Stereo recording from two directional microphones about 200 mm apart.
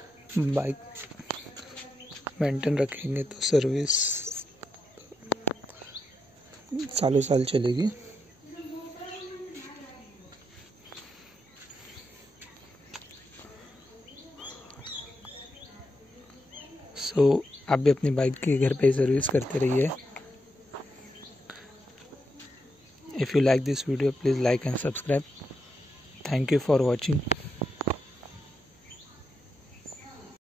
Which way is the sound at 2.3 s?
5° right (ahead or behind).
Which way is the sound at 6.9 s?
30° right (ahead or behind).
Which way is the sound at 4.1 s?
10° right (ahead or behind).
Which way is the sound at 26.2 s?
Centre (ahead or behind).